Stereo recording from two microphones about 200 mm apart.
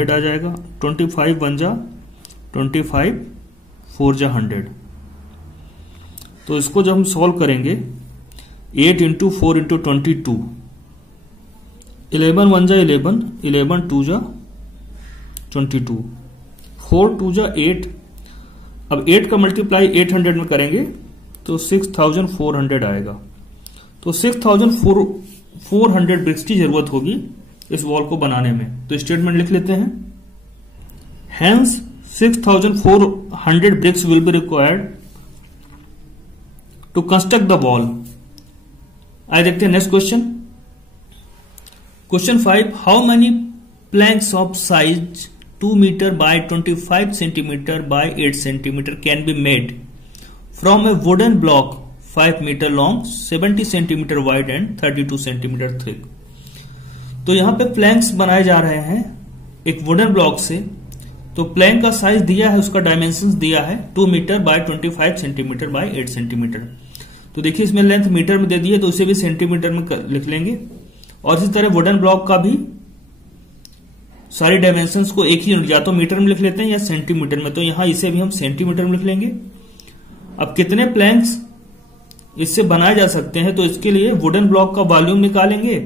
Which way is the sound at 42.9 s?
35° left (ahead or behind).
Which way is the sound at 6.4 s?
30° left (ahead or behind).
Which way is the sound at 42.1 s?
35° left (ahead or behind).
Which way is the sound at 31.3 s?
35° left (ahead or behind).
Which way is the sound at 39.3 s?
35° left (ahead or behind).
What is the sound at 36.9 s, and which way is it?
Speech, 25° left (ahead or behind).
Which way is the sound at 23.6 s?
25° left (ahead or behind).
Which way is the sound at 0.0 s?
35° left (ahead or behind).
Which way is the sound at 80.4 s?
35° left (ahead or behind).